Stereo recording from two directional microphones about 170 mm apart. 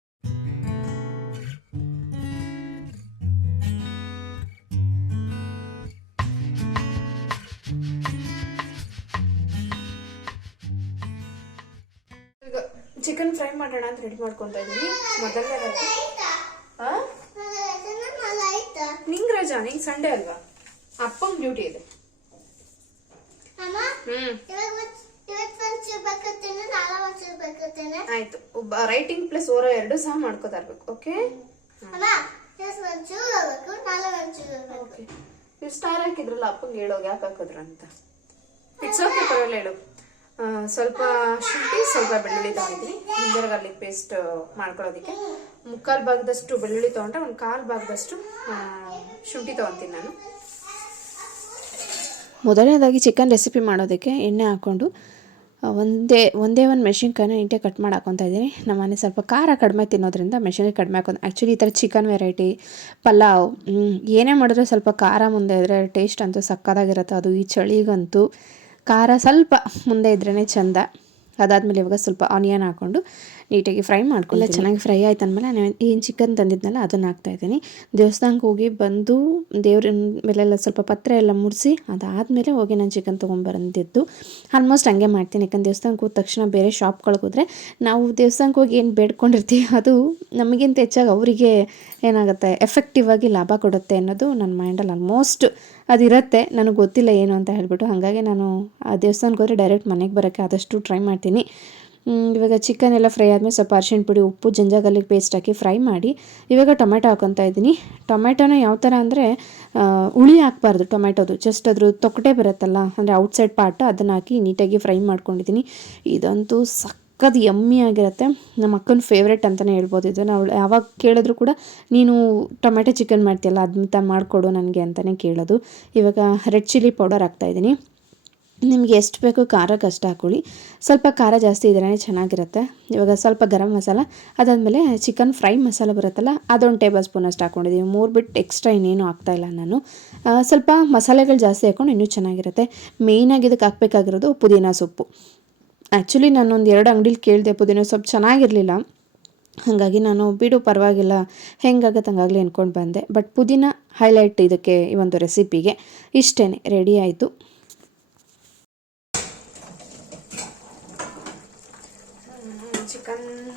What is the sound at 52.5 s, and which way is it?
Speech, 50° right (ahead or behind).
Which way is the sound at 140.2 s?
40° right (ahead or behind).